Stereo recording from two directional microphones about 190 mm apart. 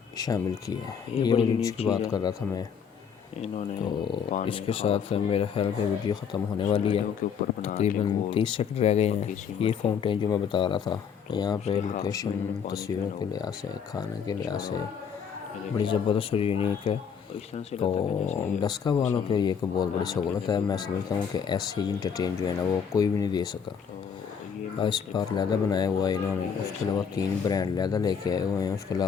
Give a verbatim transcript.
शामिल की है। ये वाली जिसकी बात कर रहा था मैं, इन्होंने तो इसके साथ मेरा ख्याल का वीडियो ख़त्म होने वाली है। तकरीबन तीस सेकंड रह गए हैं। ये फाउंटेन जो मैं बता रहा था, तो यहाँ पे लोकेशन तस्वीरों के लिहाज से, खाने के लिहाज से बड़ी ज़बरदस्त और यूनिक है। तो डस्का वालों के लिए एक बहुत बड़ी सहूलत है। मैं समझता हूँ कि ऐसी इंटरटेन जो है ना वो कोई भी नहीं दे सका। इस बार लैदा बनाया हुआ है इन्होंने, उसके अलावा तीन ब्रांड लैदा लेके आए हुए हैं। उसके अलावा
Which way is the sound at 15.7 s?
25° left (ahead or behind).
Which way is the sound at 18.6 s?
25° left (ahead or behind).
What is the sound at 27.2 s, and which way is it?
Speech, 20° left (ahead or behind).